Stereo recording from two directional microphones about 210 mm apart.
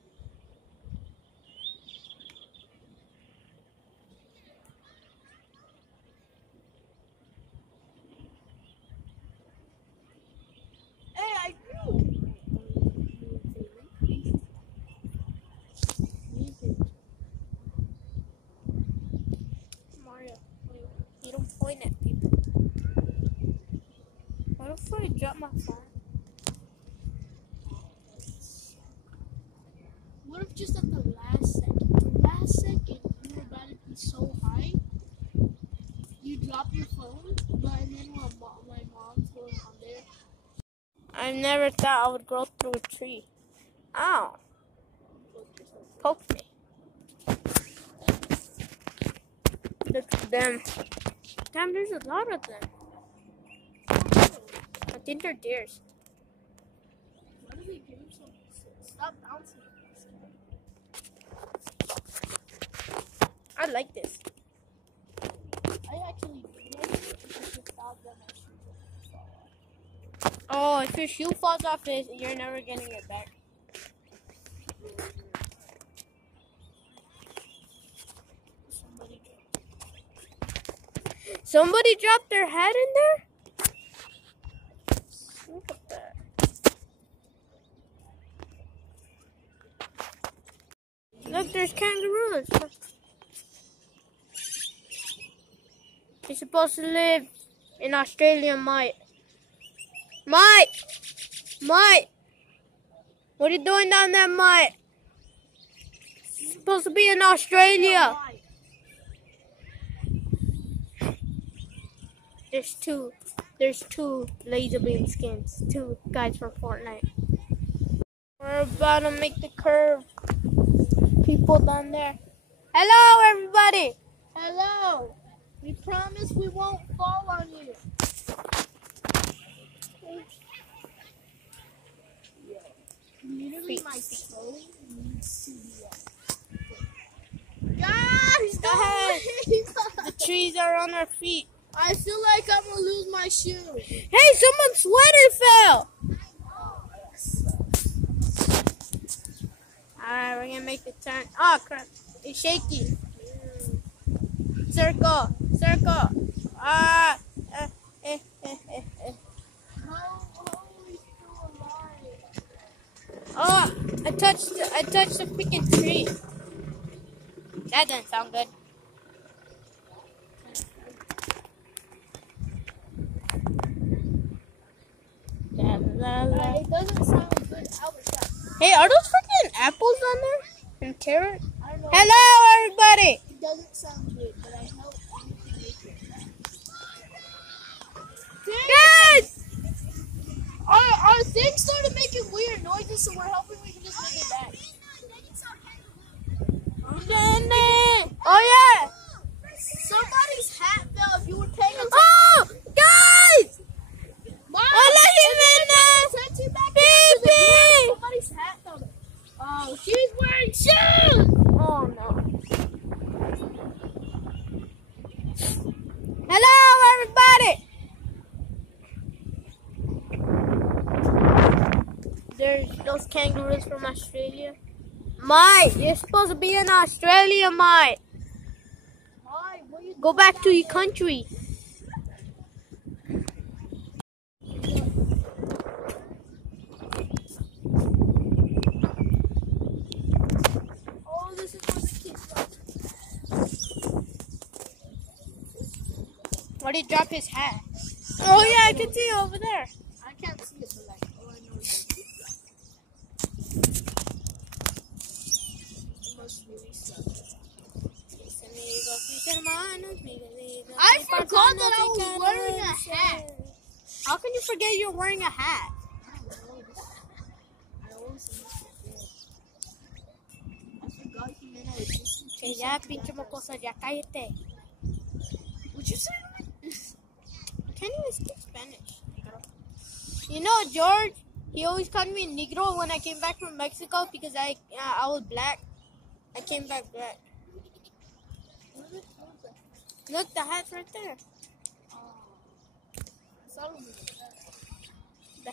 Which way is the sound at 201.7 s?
15° right (ahead or behind).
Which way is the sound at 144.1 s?
10° left (ahead or behind).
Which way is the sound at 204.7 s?
30° right (ahead or behind).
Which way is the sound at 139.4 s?
40° right (ahead or behind).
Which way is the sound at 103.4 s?
5° right (ahead or behind).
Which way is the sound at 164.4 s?
15° left (ahead or behind).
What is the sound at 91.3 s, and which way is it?
Speech, 10° left (ahead or behind).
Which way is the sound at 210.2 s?
50° left (ahead or behind).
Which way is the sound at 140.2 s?
Centre (ahead or behind).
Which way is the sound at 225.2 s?
5° left (ahead or behind).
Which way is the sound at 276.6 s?
35° right (ahead or behind).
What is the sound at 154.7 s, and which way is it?
Speech, 10° left (ahead or behind).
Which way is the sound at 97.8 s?
5° right (ahead or behind).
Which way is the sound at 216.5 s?
15° left (ahead or behind).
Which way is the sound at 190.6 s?
35° right (ahead or behind).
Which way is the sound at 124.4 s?
40° right (ahead or behind).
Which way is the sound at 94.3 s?
55° left (ahead or behind).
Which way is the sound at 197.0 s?
25° right (ahead or behind).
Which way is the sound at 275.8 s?
35° right (ahead or behind).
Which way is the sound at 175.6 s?
5° left (ahead or behind).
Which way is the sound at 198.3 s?
10° right (ahead or behind).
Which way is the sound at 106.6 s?
Centre (ahead or behind).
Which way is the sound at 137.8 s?
50° right (ahead or behind).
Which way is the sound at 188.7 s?
5° left (ahead or behind).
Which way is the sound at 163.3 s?
15° left (ahead or behind).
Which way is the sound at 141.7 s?
45° right (ahead or behind).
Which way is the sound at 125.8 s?
40° right (ahead or behind).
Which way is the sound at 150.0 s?
Centre (ahead or behind).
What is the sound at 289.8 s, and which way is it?
Speech, 20° left (ahead or behind).